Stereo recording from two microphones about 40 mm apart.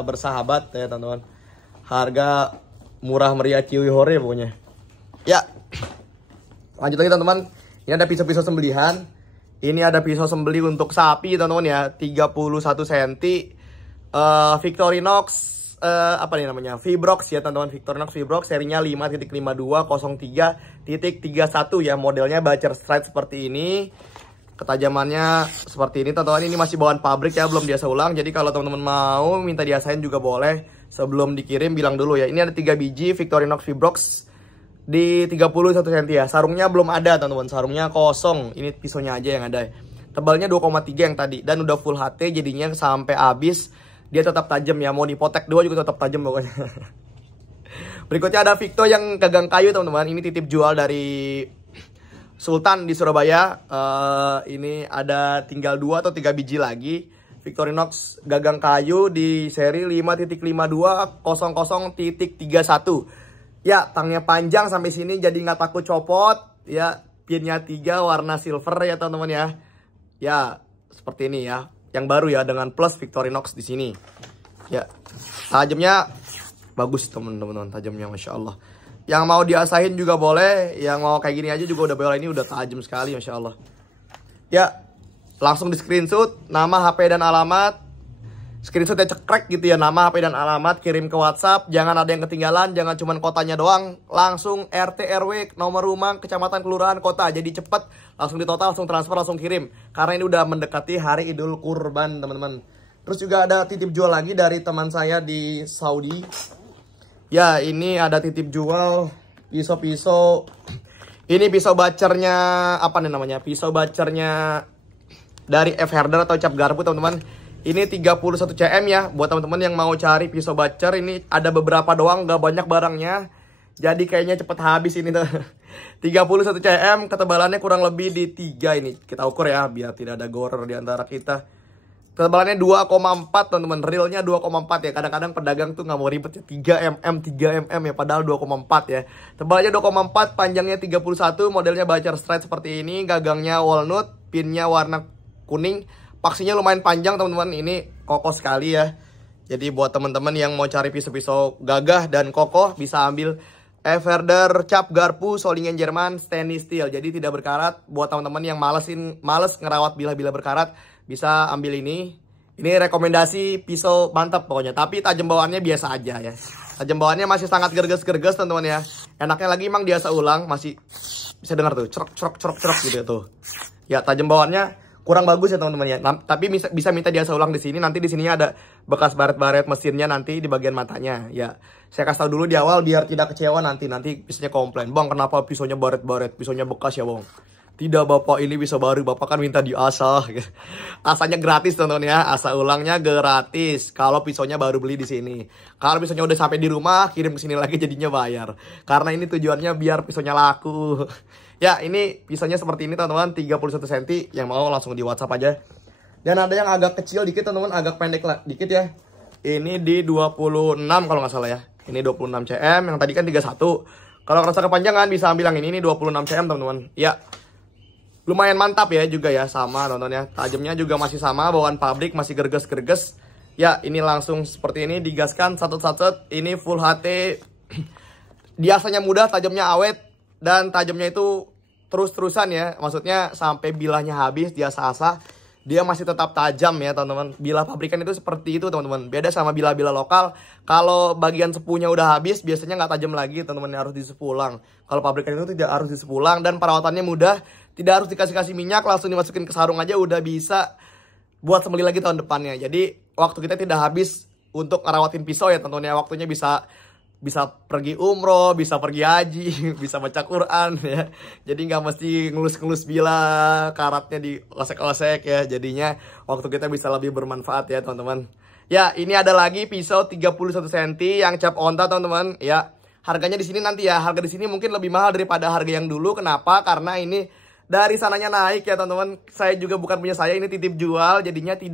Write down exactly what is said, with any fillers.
bersahabat ya teman-teman. Harga murah meriah ciwi hore pokoknya. Ya, lanjut lagi teman-teman. Ini ada pisau-pisau sembelihan. Ini ada pisau sembeli untuk sapi teman-teman ya, tiga puluh satu sentimeter. uh, Victorinox uh, apa nih namanya, Fibrox ya teman-teman. Victorinox Fibrox serinya lima titik lima dua nol tiga titik tiga satu ya. Modelnya Bacher Stride seperti ini. Ketajamannya seperti ini teman-teman. Ini masih bawaan pabrik ya, belum diasa ulang. Jadi kalau teman-teman mau minta diasain juga boleh. Sebelum dikirim bilang dulu ya. Ini ada tiga biji Victorinox Fibrox di tiga puluh satu sentimeter ya. Sarungnya belum ada teman-teman. Sarungnya kosong. Ini pisaunya aja yang ada. Tebalnya dua koma tiga yang tadi. Dan udah full H T jadinya sampai habis dia tetap tajam ya. Mau dipotek dua juga tetap tajam pokoknya. Berikutnya ada Victo yang gagang kayu teman-teman. Ini titip jual dari Sultan di Surabaya. uh, Ini ada tinggal dua atau tiga biji lagi. Victorinox gagang kayu di seri lima titik lima dua nol titik tiga satu. Ya, tangnya panjang sampai sini jadi nggak takut copot. Ya, pinnya tiga warna silver ya teman-teman ya. Ya, seperti ini ya. Yang baru ya dengan plus Victorinox di sini. Ya, tajamnya bagus teman-teman, tajamnya Masya Allah. Yang mau diasahin juga boleh, yang mau kayak gini aja juga udah boleh. Ini udah tajam sekali Masya Allah. Ya, langsung di screenshot nama, H P dan alamat. Screenshotnya cekrek gitu ya, nama, H P dan alamat, kirim ke WhatsApp. Jangan ada yang ketinggalan, jangan cuma kotanya doang. Langsung R T R W, nomor rumah, kecamatan, kelurahan, kota. Jadi cepet, langsung ditotal, langsung transfer, langsung kirim. Karena ini udah mendekati hari Idul Kurban teman-teman. Terus juga ada titip jual lagi dari teman saya di Saudi. Ya, ini ada titip jual pisau-pisau. Ini pisau bacernya, apa nih namanya? Pisau bacernya dari F Herder atau cap garpu teman-teman. Ini tiga puluh satu cm ya. Buat teman-teman yang mau cari pisau bacer, ini ada beberapa doang, gak banyak barangnya. Jadi kayaknya cepet habis ini tuh. tiga puluh satu cm, ketebalannya kurang lebih di tiga ini. Kita ukur ya, biar tidak ada gor di antara kita. Ketebalannya dua koma empat teman-teman, realnya dua koma empat ya. Kadang-kadang pedagang tuh nggak mau ribet ya, tiga milimeter, tiga milimeter ya, padahal dua koma empat ya. Tebalnya dua koma empat, panjangnya tiga puluh satu, modelnya Bacher Stride seperti ini, gagangnya walnut, pinnya warna kuning. Paksinya lumayan panjang teman-teman, ini kokoh sekali ya. Jadi buat teman-teman yang mau cari pisau-pisau gagah dan kokoh, bisa ambil F Herder cap garpu Solingen Jerman stainless steel. Jadi tidak berkarat. Buat teman-teman yang malesin males ngerawat bila-bila berkarat, bisa ambil ini. Ini rekomendasi pisau mantap pokoknya. Tapi tajam bawaannya biasa aja ya. Tajam bawaannya masih sangat gerges-gerges teman-teman ya. Enaknya lagi emang diasa ulang, masih bisa dengar tuh cerok cerok cerok cerok gitu ya tuh. Ya, tajam bawaannya kurang bagus ya teman-teman ya. Nah, tapi bisa, bisa minta diasa ulang di sini. Nanti di sini ada bekas baret-baret mesinnya nanti di bagian matanya. Ya, saya kasih tahu dulu di awal biar tidak kecewa nanti. Nanti pisaunya komplain, "Bang, kenapa pisaunya baret-baret? Pisaunya bekas ya, Bang?" Tidak Bapak, ini pisau baru. Bapak kan minta diasah. Asanya gratis teman-teman ya. Asa ulangnya gratis kalau pisaunya baru beli di sini. Kalau pisaunya udah sampai di rumah, kirim ke sini lagi jadinya bayar. Karena ini tujuannya biar pisaunya laku. Ya, ini pisaunya seperti ini teman-teman, tiga puluh satu sentimeter. Yang mau langsung di WhatsApp aja. Dan ada yang agak kecil dikit teman-teman, agak pendek lah dikit ya. Ini di dua puluh enam kalau nggak salah ya. Ini dua puluh enam cm, yang tadi kan tiga puluh satu. Kalau ngerasa kepanjangan bisa ambil yang ini, ini dua puluh enam cm teman-teman. Ya, lumayan mantap ya juga ya, sama teman-teman ya. Tajamnya juga masih sama, bawaan pabrik, masih gerges-gerges. Ya, ini langsung seperti ini, digaskan satu-satu. Ini full H T. Biasanya mudah, tajamnya awet. Dan tajamnya itu terus-terusan ya. Maksudnya sampai bilahnya habis, dia asah-asah, dia masih tetap tajam ya teman-teman. Bilah pabrikan itu seperti itu teman-teman. Beda sama bilah-bilah lokal. Kalau bagian sepuhnya udah habis, biasanya nggak tajam lagi teman-teman, harus disepulang. Kalau pabrikan itu tidak harus disepulang. Dan perawatannya mudah. Tidak harus dikasih-kasih minyak, langsung dimasukin ke sarung aja udah bisa buat sembeli lagi tahun depannya. Jadi waktu kita tidak habis untuk ngerawatin pisau ya teman-teman ya. Waktunya bisa bisa pergi umroh, bisa pergi haji, bisa baca Quran ya. Jadi nggak mesti ngelus-ngelus bilah, karatnya diosek-osek ya. Jadinya waktu kita bisa lebih bermanfaat ya teman-teman. Ya, ini ada lagi pisau tiga puluh satu sentimeter yang cap onta teman-teman ya. Harganya di sini nanti ya, harga di sini mungkin lebih mahal daripada harga yang dulu. Kenapa? Karena ini dari sananya naik ya teman-teman. Saya juga bukan punya saya, ini titip jual, jadinya tidak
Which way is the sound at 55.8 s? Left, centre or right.
Right.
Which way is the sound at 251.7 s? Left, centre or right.
Right.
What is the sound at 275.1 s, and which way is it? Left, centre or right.
A man's voice, centre.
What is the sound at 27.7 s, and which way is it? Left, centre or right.
Speech, right.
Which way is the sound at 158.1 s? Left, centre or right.
Right.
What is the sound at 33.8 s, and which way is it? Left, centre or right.
A man's voice, right.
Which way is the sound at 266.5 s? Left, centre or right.
Right.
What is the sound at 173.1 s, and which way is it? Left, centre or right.
Speech, centre.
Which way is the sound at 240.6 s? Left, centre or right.
Right.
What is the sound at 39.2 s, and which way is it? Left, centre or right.
A man's voice, right.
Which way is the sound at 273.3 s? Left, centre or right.
Centre.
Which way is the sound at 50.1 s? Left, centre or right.
Centre.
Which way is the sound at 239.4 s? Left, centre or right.
Right.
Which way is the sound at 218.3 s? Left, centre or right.
Right.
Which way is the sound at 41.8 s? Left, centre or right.
Right.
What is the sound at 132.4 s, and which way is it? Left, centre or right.
A man's voice, centre.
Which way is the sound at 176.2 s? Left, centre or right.
Right.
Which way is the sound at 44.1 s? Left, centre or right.
Right.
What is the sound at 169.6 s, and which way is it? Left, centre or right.
A man's voice, centre.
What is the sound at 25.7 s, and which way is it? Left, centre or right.
Speech, centre.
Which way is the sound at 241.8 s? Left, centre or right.
Right.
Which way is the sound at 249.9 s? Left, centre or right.
Centre.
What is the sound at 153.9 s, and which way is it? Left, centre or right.
A man's voice, centre.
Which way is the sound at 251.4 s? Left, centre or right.
Right.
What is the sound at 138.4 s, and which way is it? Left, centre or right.
A man's voice, right.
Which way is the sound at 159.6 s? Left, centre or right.
Right.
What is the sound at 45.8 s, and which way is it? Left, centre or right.
A man's voice, right.